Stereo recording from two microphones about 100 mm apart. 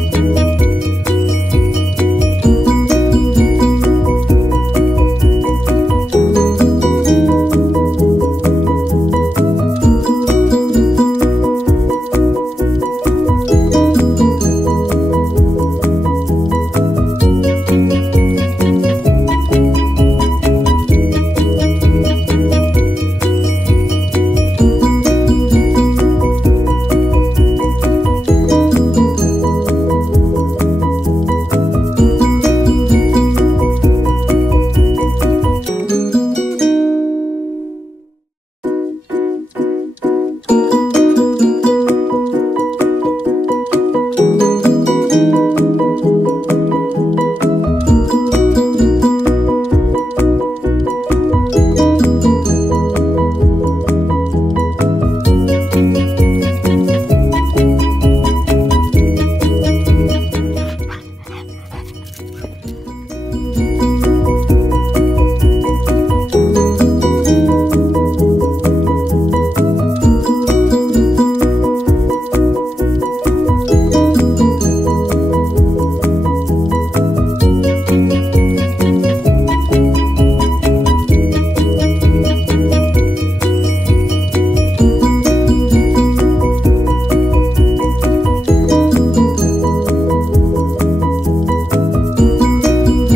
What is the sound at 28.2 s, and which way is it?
Music, centre (ahead or behind).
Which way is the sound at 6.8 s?
Centre (ahead or behind).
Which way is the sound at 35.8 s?
5° left (ahead or behind).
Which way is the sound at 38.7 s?
20° right (ahead or behind).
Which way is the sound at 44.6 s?
5° left (ahead or behind).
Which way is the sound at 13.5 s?
Centre (ahead or behind).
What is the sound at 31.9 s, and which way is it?
Music, 5° left (ahead or behind).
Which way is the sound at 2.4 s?
5° left (ahead or behind).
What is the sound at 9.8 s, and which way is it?
Music, 5° left (ahead or behind).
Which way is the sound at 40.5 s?
10° left (ahead or behind).